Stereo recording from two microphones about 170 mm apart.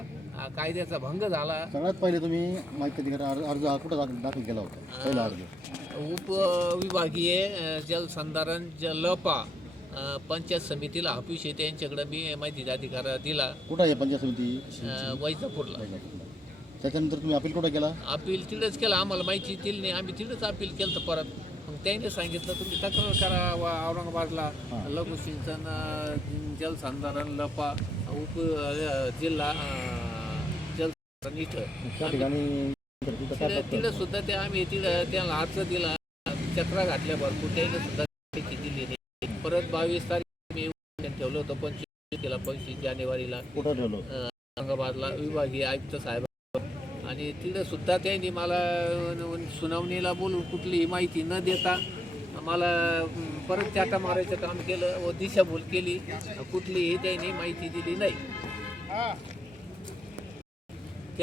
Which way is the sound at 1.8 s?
25° right (ahead or behind).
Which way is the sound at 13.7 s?
20° right (ahead or behind).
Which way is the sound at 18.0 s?
5° right (ahead or behind).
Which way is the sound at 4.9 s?
10° right (ahead or behind).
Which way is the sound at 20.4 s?
5° right (ahead or behind).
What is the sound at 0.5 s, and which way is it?
Speech, 15° right (ahead or behind).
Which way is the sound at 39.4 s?
Centre (ahead or behind).